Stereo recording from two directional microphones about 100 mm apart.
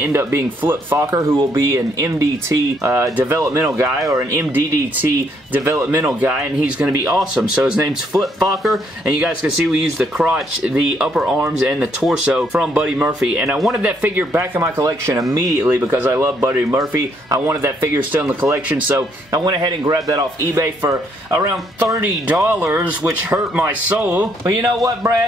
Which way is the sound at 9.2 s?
10° right (ahead or behind).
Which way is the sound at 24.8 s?
35° right (ahead or behind).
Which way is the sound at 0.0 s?
25° right (ahead or behind).